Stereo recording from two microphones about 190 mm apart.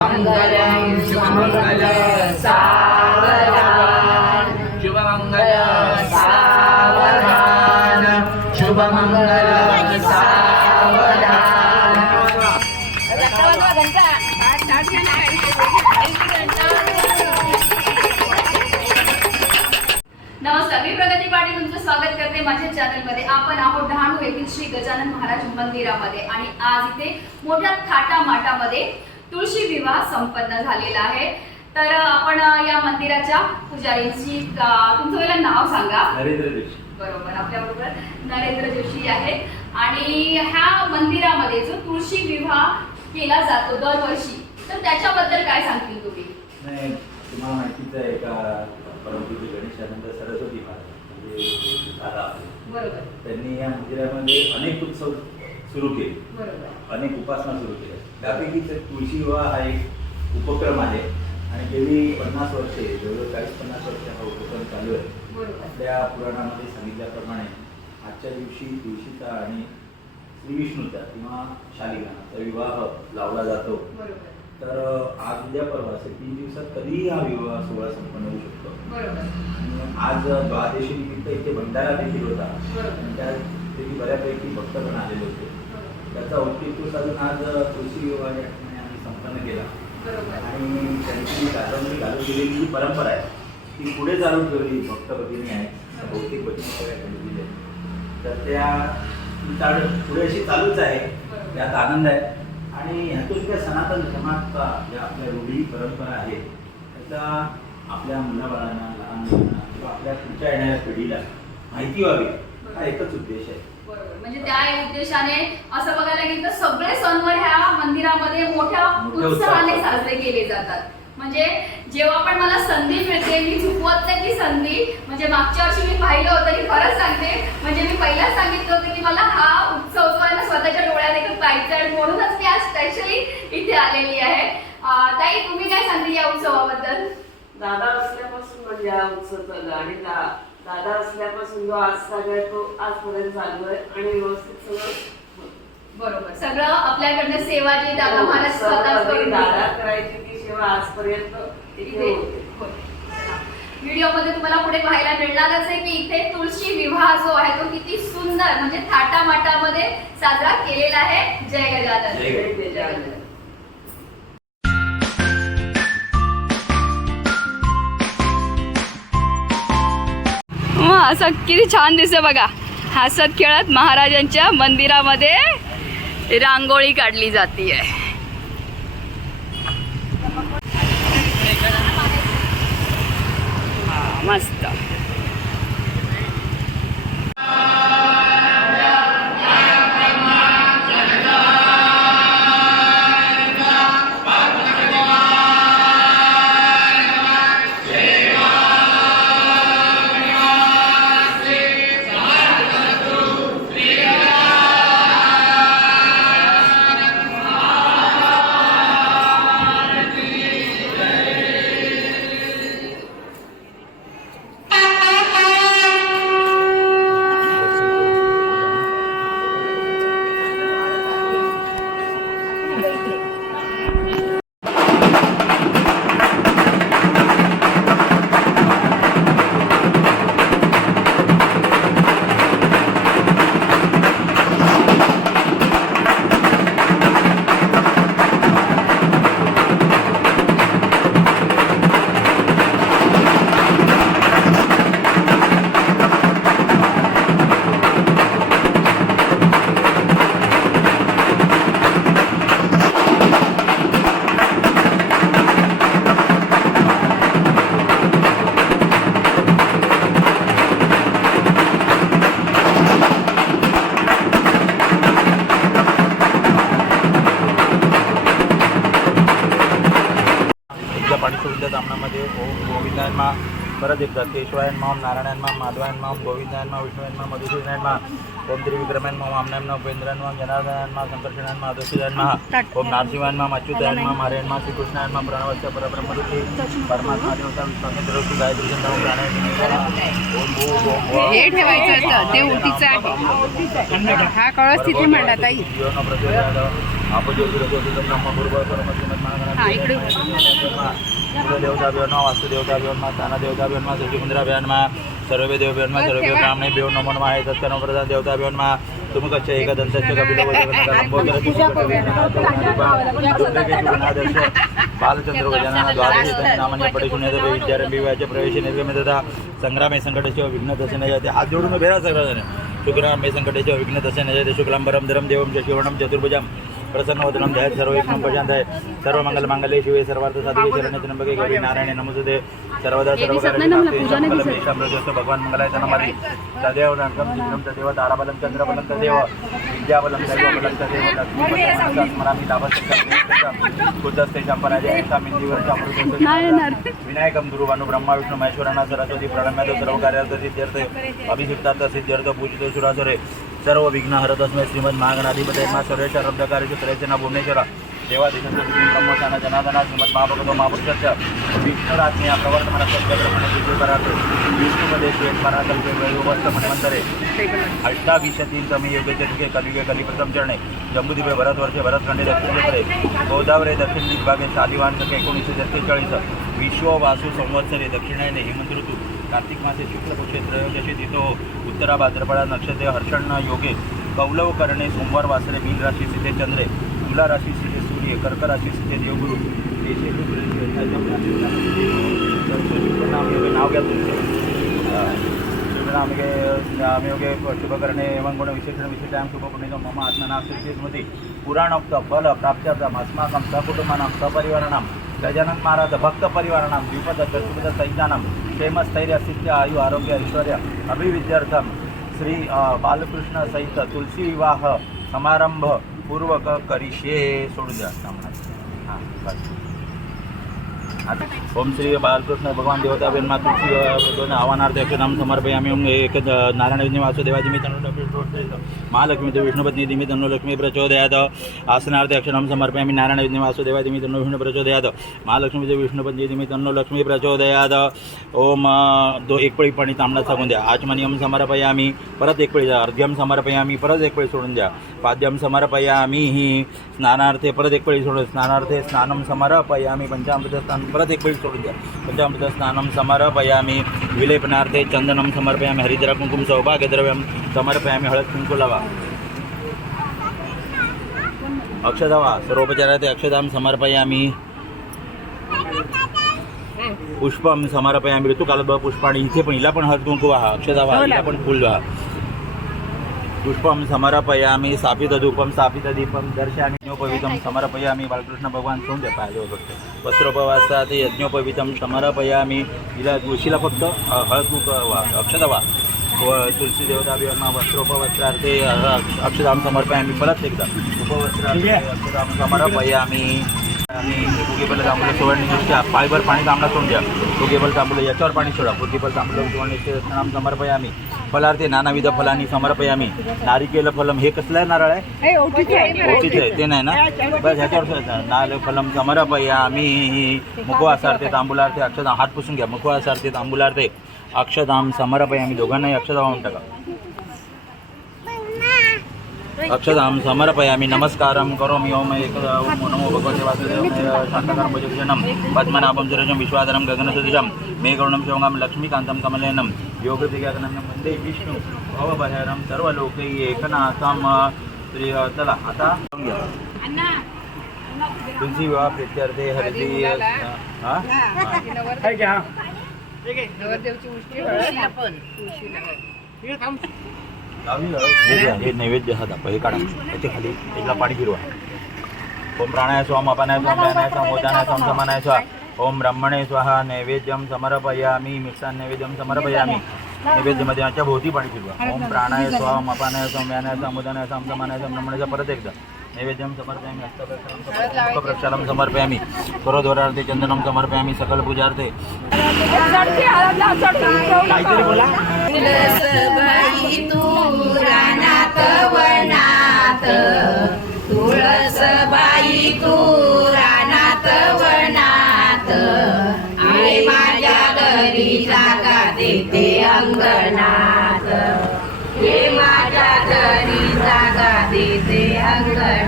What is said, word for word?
मंगलम शुभमंगल सावधान शुभमंगल सावधान शुभमंगल सावधान नमस्कार, मी प्रगती पाटील तुमचं स्वागत करते माझ्या चॅनल मध्ये. आपण आहोत डहाणू येथील श्री गजानन महाराज मंदिरामध्ये आणि आज इथे मोठ्या थाटामाटामध्ये तुळशी विवाह संपन्न झालेला आहे. तर आपण या मंदिराच्या पुजारींची तुमचं पहिलं नाव सांगा. नरेंद्र जोशी. बरोबर, आपल्याबरोबर नरेंद्र जोशी आहेत. आणि ह्या मंदिरामध्ये जो तुळशी विवाह केला जातो दरवर्षी, तर त्याच्याबद्दल काय सांगतील तुम्ही? नाही, तुम्हाला माहितीच आहे का परमपूज्य गणेशानंद सरस्वती महाराज म्हणजे दादा बरोबर, त्यांनी या मंदिरामध्ये अनेक उत्सव सुरू केले, बरोबर, अनेक उपासना सुरू केल्या. त्यापैकीच तुळशी विवाह हा एक उपक्रम आहे आणि गेली पन्नास वर्षे जवळ चाळीस पन्नास वर्ष हा उपक्रम चालू आहे. आपल्या पुराणामध्ये सांगितल्याप्रमाणे आजच्या दिवशी तुळशीचा आणि श्री विष्णूचा किंवा शालिग्रामाचा विवाह लावला जातो. तर आज उद्या परवा असे तीन दिवसात कधीही हा विवाह सोहळा संपन्न होऊ शकतो. आज द्वादशी निमित्त इथे भंडारा देखील होता आणि त्यापैकी बऱ्यापैकी भक्तगण आलेले होते. त्याचा औचित्य साधून आज तुळशी विवाह या ठिकाणी आम्ही संपन्न केला आणि त्यांची कादंबरी घालून गेलेली जी परंपरा आहे ती पुढे चालू ठेवली भक्तभगिनी आहे, भौतिक भगिनी सगळ्या दिले. तर त्या पुढे अशी चालूच आहे, त्यात आनंद आहे. आणि ह्यातून त्या सनातन धर्माचा ज्या आपल्या रूढी परंपरा आहेत त्याचा आपल्या मुलाबाळांना, लहान मुलांना किंवा आपल्या पुढच्या येणाऱ्या पिढीला माहिती व्हावी हा एकच उद्देश आहे. बरोबर, म्हणजे त्या उद्देशाने असं बघायला गेलं तर सगळे सणवार ह्या मंदिरामध्ये मोठ्या उत्साहाने साजरे केले जातात. म्हणजे जेव्हा पण मला संधी मिळते मी चुकवत नाही ती संधी. म्हणजे मागच्या वर्षी मी पाहिलं होतं की खरंच सांगते, म्हणजे मी पहिलाच सांगितलं होतं की मला हा उत्सव जो आहे ना स्वतःच्या डोळ्यात देखील पाहायचा आणि म्हणूनच मी आज स्पेशली इथे आलेली आहे. ताई, तुम्ही काय सांगते या उत्सवाबद्दल? दादा असल्यापासून म्हणजे हा उत्सव चालू आणि दादा असल्यापासून जो आज सगळं तो आजपर्यंत चालू आहे आणि व्यवस्थित सगळं बरोबर. सगळं आपल्याकडनं सेवा जी दादा महाराज स्वतः दादा करायची ती सेवा आजपर्यंत इथे व्हिडिओमध्ये तुम्हाला पुढे पाहायला मिळणारच आहे की इथे तुळशी विवाह जो आहे तो किती सुंदर म्हणजे थाटामाटामध्ये साजरा केलेला आहे. जय गजानन. जय गजानन. असं किती छान दिसते बघा. हसत खेळत महाराजांच्या मंदिरामध्ये रांगोळी काढली जाते. मस्त. दामनामध्ये ओम गोविंदायन मा परत एकदा केशवायन मा नारायणायन मा माधवायन मा गोविंदायन मा विष्णुयन मा मधुसूदनायन मा ओम त्रिविक्रमायन मा वामनायन मा उपेंद्रायन मा जनार्दनायन मा संकर्षणायन मा अदोषिदायन मा ओम नारसिंहायन मा अच्युतायन मा मारयन मा श्रीकृष्णायन मा प्रणवस्य परब्रह्मरूपी परमात्मा देवता विश्वामित्ररूपी गायत्री चंद्र ओम भू ओम हे ठेवायचं असतं ते उलटीचं आहे. हा कळस तिथे मांडला ताई. आपण जो विरोध होतो ब्रह्म गुरुवर परमश्रीमत महागणपती देवताभ्यो नमः वासुदेवताभ्यो नमः स्थानदेवताभ्यो नमः सखीमन्दिराभ्यो नमः सर्वे देवभ्यो नमः सर्वे ब्राह्मणेभ्यो नमो नमः तत्कर्म प्रधान देवताभ्यो नमः तुमकच्च एकदन्तस्य कपिलवदनकलम्बोदरदुष्टकविनादर्श बालचंद्र गजानन द्वादशी नामन्य पठिशुन्यत विद्यारंभी वाच्य प्रवेश निर्गमे तथा संग्रामे संकटस्य विघ्नदशने जयते हाथ जोडून बेरा सगळ्यांनी शुक्रामे संकटस्य विघ्नदशने जयते शुक्लांबरम धरम देवम शशिवर्णम चतुर्भुजम प्रसन्नवदनं ध्यायेत् सर्वविघ्नं प्रशान्तये सर्वमङ्गलमाङ्गल्ये शिवे सर्वार्थसाधिके शरण्ये त्र्यम्बके गौरी नारायणे नमोस्तुते सर्वदा सर्वकार्येषु भगवान् मंगलाय नमः तदेव नान्तं शीघ्रं तदेव ताराबलं चन्द्रबलं तदेव विद्याबलं दैवबलं तदेव लक्ष्मीपतिं स्मरामि लाभस्तं कुतस्तेषां पराजयेषां इन्दिवरं विनायकं गुरुवानु ब्रह्मा विष्णु महेश्वराणां सरस्वती प्रणम्यात् सर्वकार्यार्थ सिद्ध्यर्थे अभिषिक्तार्थ सिद्ध्यर्थ पूजितो सुरासुरे सर्व विघ्नहर तस्मै श्रीमद महागणाधिपतये नमः सर्वेश्वर रब्धकारेषु त्रयेण भुवनेश्वर देवादिशंसु ब्रह्मशान जनादना श्रीमद महाभगवतो महापुरुषस्य विष्णुरात्मया प्रवर्तमान सत्यब्रह्मणे विष्णुपरार्थे विष्णुपदे श्वेतपराकल्पे वैवस्वमन्वन्तरे अष्टाविंशतितमे युगे चतुर्थे कलियुगे कलिप्रथम चरणे जम्बूद्वीपे भरतवर्षे भरतखंडे दक्षिणोत्तरे गोदावरी दक्षिण दिग्भागे शालिवाहन शके एकोणीसशे सत्तेचाळीस विश्ववासु संवत्सरे दक्षिणायने हेमंत ऋतु कार्तिक मासे शुक्लपक्षे त्रयोदशी तिथो उत्तरा भाद्रपदा नक्षत्रे हर्षण योगे कौलव करणे सोमवार वासरे मीन राशि स्थिते चंद्रे तुला राशि स्थिते सूर्य कर्क राशि स्थिते देवगुरु नाव घ्या तुमचे शुभनामे योगे शुभकरणे एवं गुण विशेषण विशेषां शुभपुण्य मम आत्मनास्ति स्मृति पुराणोक्त फल प्राप्त्यर्थम अस्माकं सकुटुम्बानां सपरिवाराणां गजानन महाराज भक्त परिवाराणां द्विपद चतुर्पद सहितानां क्षेम स्थैर्य सिद्ध आयु आरोग्य ऐश्वर्य अभिवृद्ध्यर्थम श्री बालकृष्ण सहित तुलसी विवाह समारंभ पूर्वक करिष्ये सोडून द्या हां बस ओम श्री बालकृष्ण भगवान देवताभ्यो नमः तुलसी विवाह आह्वानार्थ नाम समर्पयामि ओम एक नारायण वासुदेवाजी मी महालक्ष्मी तो विष्णुपत्नी दिमी तन्नो लक्ष्मी प्रचोदयात् आसनार्थ अक्षरं समर्पयामि नारायण वासुदेवाय दिमी तन्नो विष्णु प्रचोदयात् महालक्ष्मी तो विष्णुपत्नी दिमी तन्नो लक्ष्मी प्रचोदयात् ओम दो एक पळी पाणी तांबडा सांगून द्या आचमनियम समर्पयामि परत एक पळी अर्घ्यम समर्पयामि परत एक पळी सोडून द्या पाद्यम समर्पयामि स्नानार्थे परत एक पळी सोडून स्नानार्थे स्नानं समर्पयामि पंचामृत स्नान परत एक पळी सोडून द्या पंचामृत स्नानं समर्पयामि विलेपनार्थे चंदनं समर्पयामि हरिद्रा कुंकुम सौभाग्यद्रव्यं समर्पयामि हळद कुंकू लावा अक्षदावा सर्वोपचारार्थे अक्षदां समर्पयामि पुष्पं समर्पयामि ऋतुकालद् पुष्पाणि इथे पण हिला पण हळद कुंकू वाहा अक्षदावा हिला पण फुल वाहा पुष्पं समर्पयामि स्थापितधूपं स्थापितदीपं दर्शयामि यज्ञोपवीतं समर्पयामि बालकृष्ण भगवान सोडून द्या पाहिजे फक्त वस्त्रोपवासात यज्ञोपवीतं समर्पयामि हिला तुळशीला फक्त हळद कुंकू अक्षदा वा व तुलसी देवताभ्यो नमः वस्त्रोपवस्त्रार्थे अक्षदां समर्पयामि परत एकदा उपवस्त्रार्थे अक्षदां समर्पयामि आणि फुगेबल तांबूल सुवर्णनिष्ठा पायभर पाणी तांबडा सोडून द्या फुगेबल तांबूल याच्यावर पाणी सोडा फुगेबल तांबूल सुवर्णनिष्ठा समर्पयामि फलार्थे नानाविध फलांनी समर्पयामि नारिकेल फलम हे कसलं नारळ आहे ओटीचे आहे ते नाही ना बस ह्याच्यावर नारळ फलम समर्पयामि मुखवासार्थे तांबूलार्थे अक्षदां हात पुसून घ्या मुखवासार्थे तांबूलार्थे अक्षदां समर्पयामि दोघांनाही अक्षदा वाहून टाका अक्षदां समर्पयामि नमस्कारं करोमि ओम एक नमो भगवते वासुदेवाय शान्तकारं भुजगशयनं पद्मनाभं सुरेशं विश्वाधारं गगनसदृशं मेघवर्णं शिवं लक्ष्मीकान्तं कमलनयनं योगदिगागनं वन्दे विष्णु भवभयहरं सर्वलोकैकनाथं श्री चला आता तुलसी विवाह प्रीत्यर्थे हरिदी हां काय घ्या ठीक आहे नवरदेवची उष्टी तुळशीला पण तुळशीला ठीक आहे हे नैवेद्य हा दाखवा हे काढा याच्या खाली याला पाणी फिरवा ओम प्राणाय स्वाम अपानाय स्वाम व्यानाय स्वाम ओजानाय स्वाम समानाय स्वाहा ओम ब्रह्मणे स्वाहा नैवेद्यं समर्पयामि मिष्टान नैवेद्यं समर्पयामि नैवेद्यमध्ये याच्या भोवती पाणी फिरवा ओम प्राणाय स्वाम अपानाय स्वाम व्यानाय स्वाम ओजानाय स्वाम समानाय स्वाम ब्रह्मणेचा परत एकदा नैवेद्यं समर्पयामि हस्तप्रक्षालं समर्पयामि स्वरद्वारार्थे चंदनं समर्पयामि सकल पूजार्थे काहीतरी बोला तुळसबाई तू रानात वनात आई माझ्या घरी जागा देते अंगणात हे माझ्या घरी जागा देते अंगणात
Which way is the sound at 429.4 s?
35° right (ahead or behind).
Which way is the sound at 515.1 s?
Centre (ahead or behind).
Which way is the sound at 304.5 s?
25° right (ahead or behind).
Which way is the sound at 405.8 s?
15° right (ahead or behind).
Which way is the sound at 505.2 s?
60° left (ahead or behind).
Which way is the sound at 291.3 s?
45° left (ahead or behind).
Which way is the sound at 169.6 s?
Centre (ahead or behind).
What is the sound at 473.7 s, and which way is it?
A man's voice, 20° right (ahead or behind).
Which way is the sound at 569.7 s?
10° right (ahead or behind).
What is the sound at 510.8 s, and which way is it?
Speech, centre (ahead or behind).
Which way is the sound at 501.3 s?
15° right (ahead or behind).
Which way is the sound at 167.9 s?
Centre (ahead or behind).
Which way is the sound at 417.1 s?
5° right (ahead or behind).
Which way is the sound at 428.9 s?
30° right (ahead or behind).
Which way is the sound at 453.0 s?
25° right (ahead or behind).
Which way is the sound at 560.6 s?
5° right (ahead or behind).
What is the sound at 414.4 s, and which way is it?
Speech, 15° right (ahead or behind).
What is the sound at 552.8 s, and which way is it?
Speech, 5° right (ahead or behind).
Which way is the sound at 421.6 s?
10° right (ahead or behind).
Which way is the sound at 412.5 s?
15° right (ahead or behind).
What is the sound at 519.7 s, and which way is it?
A man's voice, 25° right (ahead or behind).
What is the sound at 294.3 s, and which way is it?
Speech, 60° left (ahead or behind).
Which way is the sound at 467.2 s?
25° right (ahead or behind).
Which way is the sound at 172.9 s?
5° left (ahead or behind).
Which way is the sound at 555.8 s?
5° right (ahead or behind).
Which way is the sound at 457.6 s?
25° right (ahead or behind).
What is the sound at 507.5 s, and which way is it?
Speech, 10° right (ahead or behind).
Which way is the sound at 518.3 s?
10° left (ahead or behind).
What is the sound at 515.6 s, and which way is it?
Speech, 15° right (ahead or behind).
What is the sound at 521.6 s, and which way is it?
Speech, 5° right (ahead or behind).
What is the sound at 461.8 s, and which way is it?
Speech, 20° right (ahead or behind).